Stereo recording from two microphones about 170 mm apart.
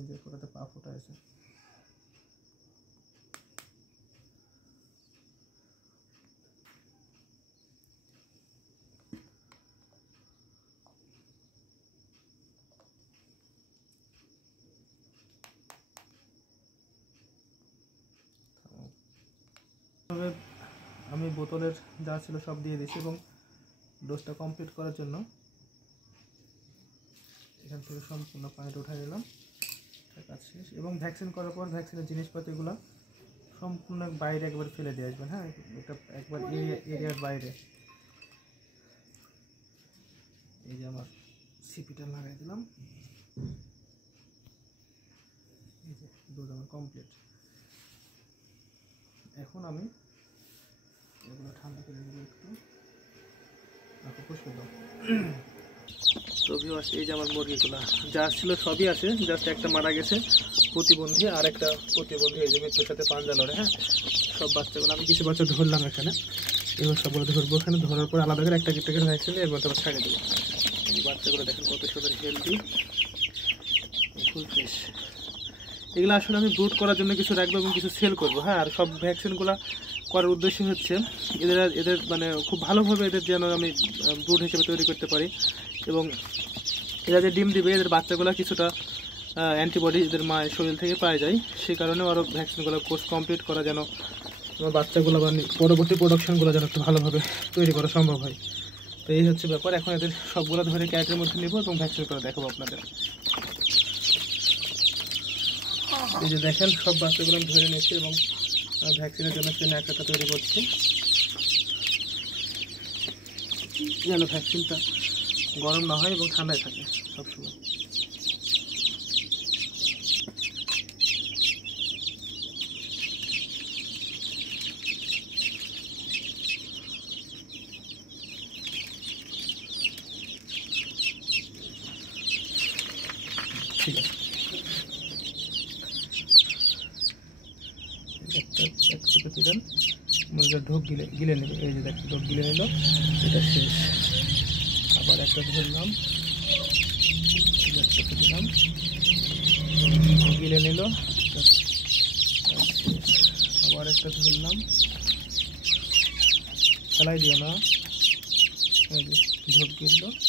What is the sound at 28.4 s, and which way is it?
Speech, 25° left (ahead or behind).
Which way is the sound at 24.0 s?
25° left (ahead or behind).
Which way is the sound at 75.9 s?
5° right (ahead or behind).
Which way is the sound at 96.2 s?
10° right (ahead or behind).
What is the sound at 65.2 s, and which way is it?
Speech, 10° right (ahead or behind).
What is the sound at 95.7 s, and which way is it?
Speech, centre (ahead or behind).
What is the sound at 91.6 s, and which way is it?
Speech, 5° right (ahead or behind).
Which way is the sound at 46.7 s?
10° left (ahead or behind).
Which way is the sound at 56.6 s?
Centre (ahead or behind).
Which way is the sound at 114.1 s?
5° left (ahead or behind).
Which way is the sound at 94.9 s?
20° right (ahead or behind).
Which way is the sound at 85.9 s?
5° left (ahead or behind).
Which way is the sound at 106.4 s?
20° left (ahead or behind).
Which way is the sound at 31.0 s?
25° left (ahead or behind).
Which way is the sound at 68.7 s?
5° right (ahead or behind).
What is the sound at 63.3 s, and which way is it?
Speech, 10° left (ahead or behind).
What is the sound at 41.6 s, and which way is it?
Speech, 20° left (ahead or behind).